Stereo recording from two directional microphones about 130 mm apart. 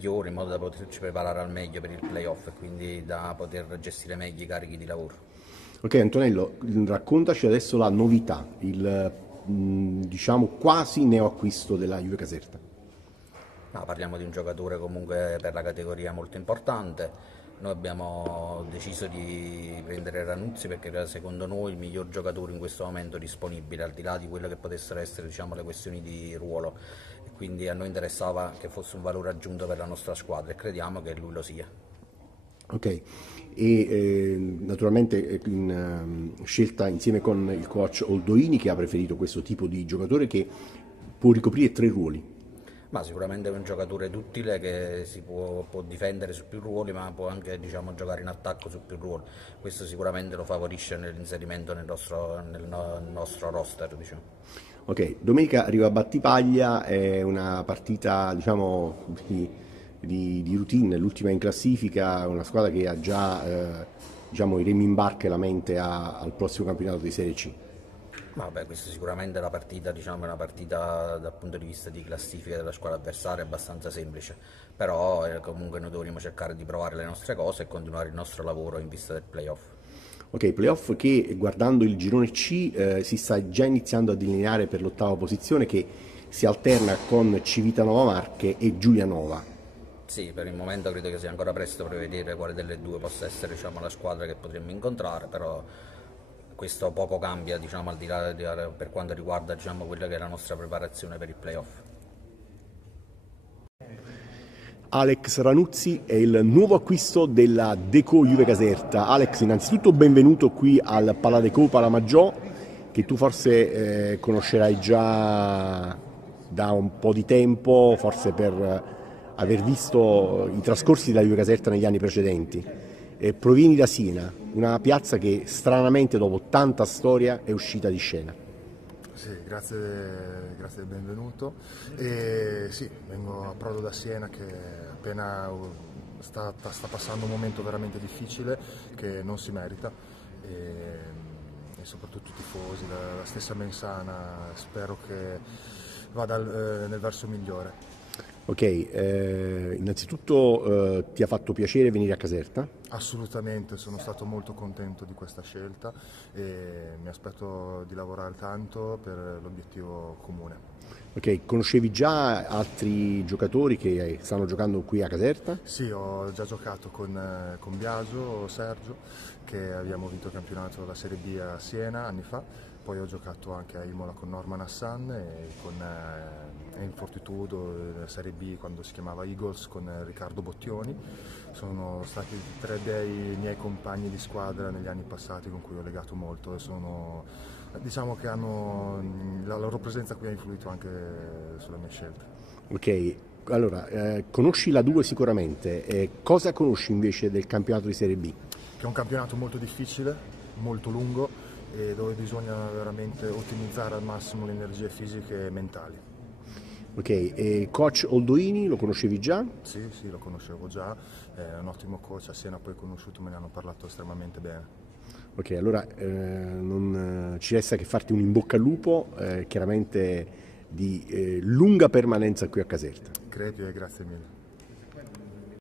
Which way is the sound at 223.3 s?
30° left (ahead or behind).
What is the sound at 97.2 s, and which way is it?
Speech, 30° left (ahead or behind).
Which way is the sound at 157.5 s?
20° left (ahead or behind).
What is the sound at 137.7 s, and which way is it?
A man's voice, 45° left (ahead or behind).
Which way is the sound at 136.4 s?
45° left (ahead or behind).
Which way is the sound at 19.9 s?
25° left (ahead or behind).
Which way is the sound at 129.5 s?
15° left (ahead or behind).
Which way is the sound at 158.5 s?
35° left (ahead or behind).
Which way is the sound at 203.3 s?
30° left (ahead or behind).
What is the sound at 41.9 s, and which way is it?
Speech, 20° right (ahead or behind).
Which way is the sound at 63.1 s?
20° right (ahead or behind).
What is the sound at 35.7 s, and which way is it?
Speech, 20° right (ahead or behind).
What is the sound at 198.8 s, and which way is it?
Speech, 30° left (ahead or behind).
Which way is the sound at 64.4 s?
20° right (ahead or behind).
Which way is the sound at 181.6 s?
25° left (ahead or behind).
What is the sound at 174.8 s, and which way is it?
Speech, 35° left (ahead or behind).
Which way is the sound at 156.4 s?
35° left (ahead or behind).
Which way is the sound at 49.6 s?
30° left (ahead or behind).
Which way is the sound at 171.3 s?
35° left (ahead or behind).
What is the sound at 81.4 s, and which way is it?
Speech, 25° right (ahead or behind).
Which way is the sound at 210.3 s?
35° left (ahead or behind).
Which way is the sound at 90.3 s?
30° left (ahead or behind).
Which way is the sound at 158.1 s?
15° left (ahead or behind).